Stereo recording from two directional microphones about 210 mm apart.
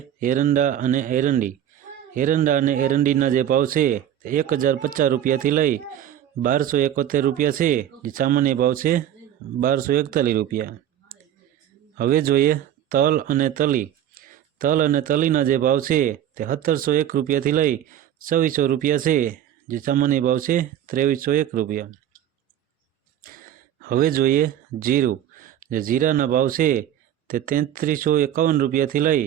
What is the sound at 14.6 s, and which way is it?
Speech, 40° right (ahead or behind).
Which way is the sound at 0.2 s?
40° right (ahead or behind).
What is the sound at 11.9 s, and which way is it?
Speech, 45° right (ahead or behind).